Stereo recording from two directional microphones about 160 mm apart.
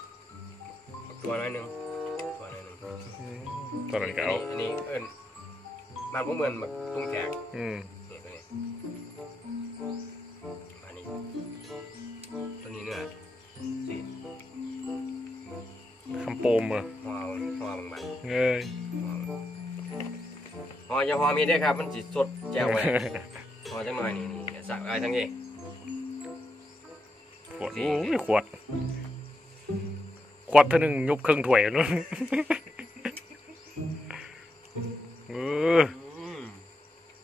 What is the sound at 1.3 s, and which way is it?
Speech, 10° left (ahead or behind).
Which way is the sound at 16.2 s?
5° right (ahead or behind).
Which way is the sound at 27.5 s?
Centre (ahead or behind).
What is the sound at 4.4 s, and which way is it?
Speech, 15° left (ahead or behind).